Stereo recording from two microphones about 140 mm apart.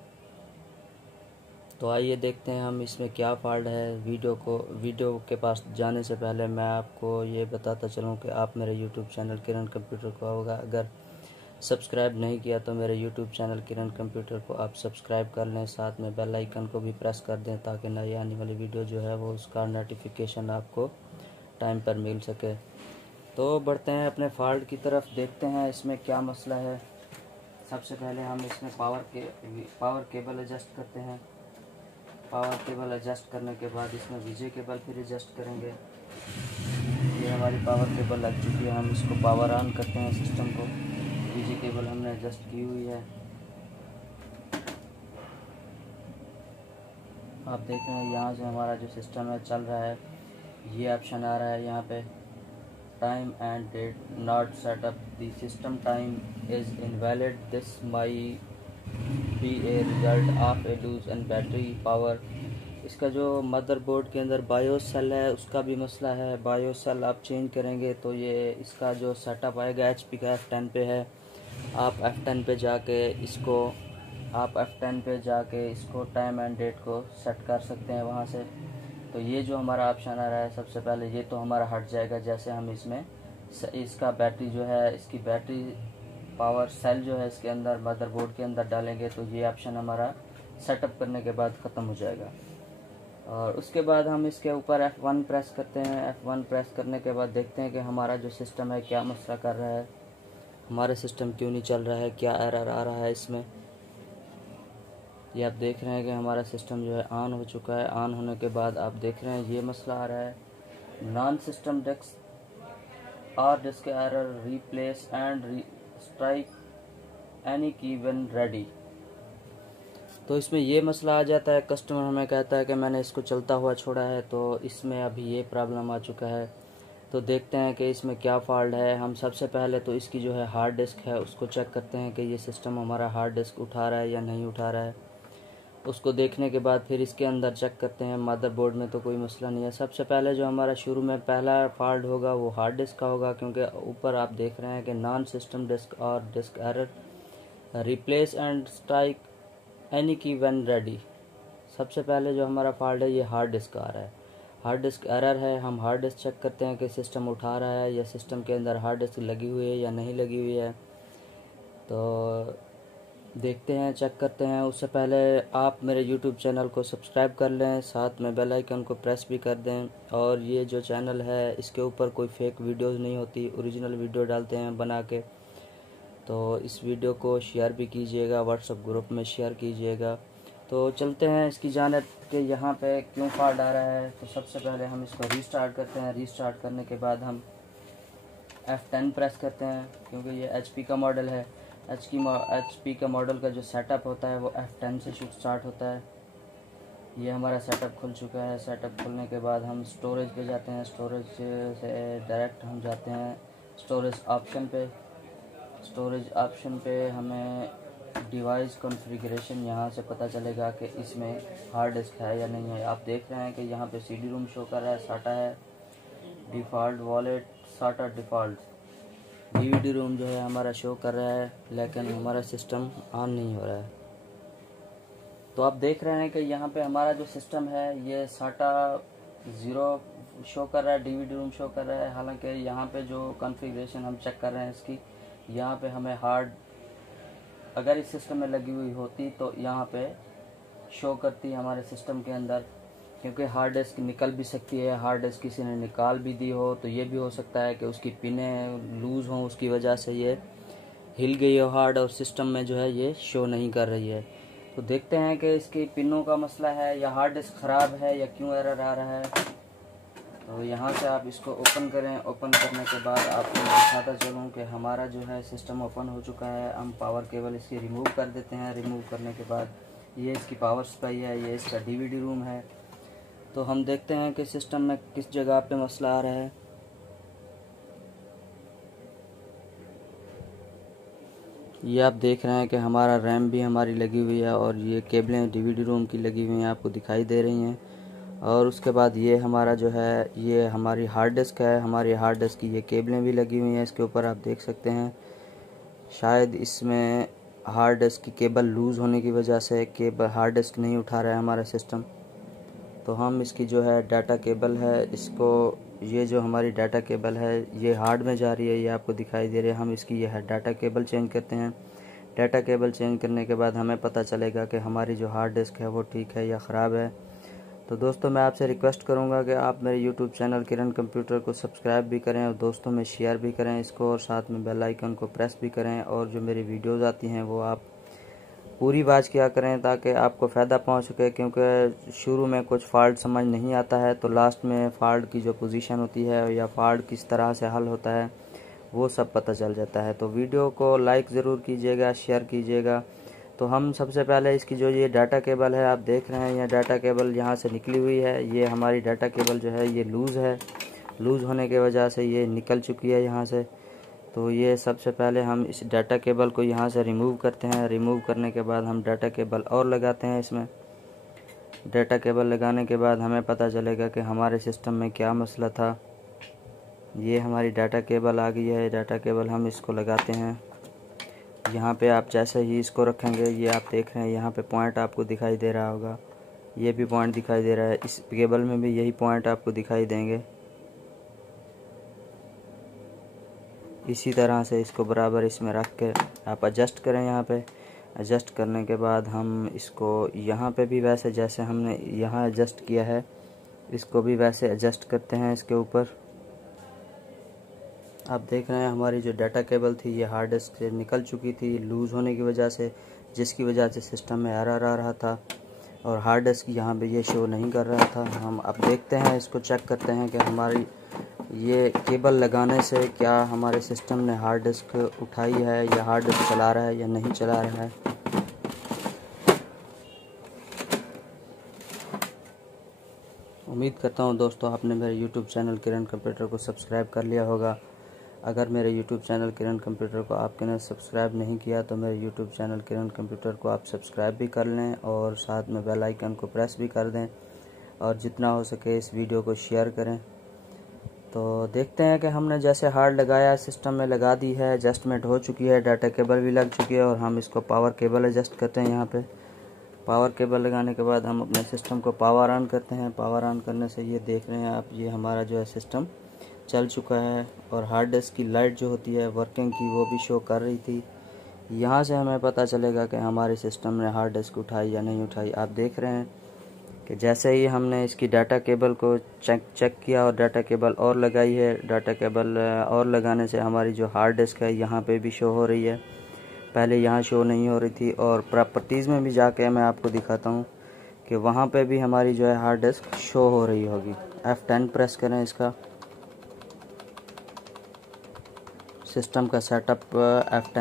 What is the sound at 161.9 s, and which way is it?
Speech, 35° left (ahead or behind).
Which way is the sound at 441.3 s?
25° left (ahead or behind).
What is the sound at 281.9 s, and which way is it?
Speech, 35° left (ahead or behind).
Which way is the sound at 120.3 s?
40° left (ahead or behind).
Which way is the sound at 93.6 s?
25° left (ahead or behind).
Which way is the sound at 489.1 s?
20° left (ahead or behind).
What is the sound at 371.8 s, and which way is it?
Speech, 5° left (ahead or behind).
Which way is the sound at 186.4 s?
25° left (ahead or behind).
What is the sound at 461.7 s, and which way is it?
Speech, 25° left (ahead or behind).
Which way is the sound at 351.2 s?
10° left (ahead or behind).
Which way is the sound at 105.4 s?
35° left (ahead or behind).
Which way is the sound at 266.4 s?
15° left (ahead or behind).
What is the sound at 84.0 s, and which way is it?
Speech, 15° left (ahead or behind).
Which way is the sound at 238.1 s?
20° left (ahead or behind).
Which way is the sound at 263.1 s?
25° left (ahead or behind).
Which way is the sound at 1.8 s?
35° left (ahead or behind).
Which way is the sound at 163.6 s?
40° left (ahead or behind).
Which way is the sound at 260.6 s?
25° left (ahead or behind).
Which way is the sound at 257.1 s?
25° left (ahead or behind).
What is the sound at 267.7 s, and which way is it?
Speech, 20° left (ahead or behind).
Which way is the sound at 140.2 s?
35° left (ahead or behind).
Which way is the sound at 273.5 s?
30° left (ahead or behind).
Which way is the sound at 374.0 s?
10° left (ahead or behind).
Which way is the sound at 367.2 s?
10° left (ahead or behind).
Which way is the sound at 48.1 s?
20° left (ahead or behind).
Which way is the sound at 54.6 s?
25° left (ahead or behind).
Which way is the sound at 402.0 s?
20° left (ahead or behind).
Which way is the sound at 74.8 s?
20° left (ahead or behind).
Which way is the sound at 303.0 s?
25° left (ahead or behind).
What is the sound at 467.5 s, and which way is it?
Speech, 10° left (ahead or behind).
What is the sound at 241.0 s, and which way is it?
Speech, 20° left (ahead or behind).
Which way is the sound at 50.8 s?
25° left (ahead or behind).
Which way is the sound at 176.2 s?
35° left (ahead or behind).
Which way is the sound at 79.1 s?
5° left (ahead or behind).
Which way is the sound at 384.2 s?
5° left (ahead or behind).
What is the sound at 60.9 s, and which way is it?
Speech, 40° left (ahead or behind).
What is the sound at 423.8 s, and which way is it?
Speech, 30° left (ahead or behind).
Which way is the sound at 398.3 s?
25° left (ahead or behind).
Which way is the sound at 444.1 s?
20° left (ahead or behind).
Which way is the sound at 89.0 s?
15° left (ahead or behind).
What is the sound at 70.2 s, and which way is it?
Speech, 50° left (ahead or behind).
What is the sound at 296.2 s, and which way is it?
Speech, 25° left (ahead or behind).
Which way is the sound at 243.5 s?
30° left (ahead or behind).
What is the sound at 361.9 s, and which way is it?
Speech, 10° left (ahead or behind).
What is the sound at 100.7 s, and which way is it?
Speech, 35° left (ahead or behind).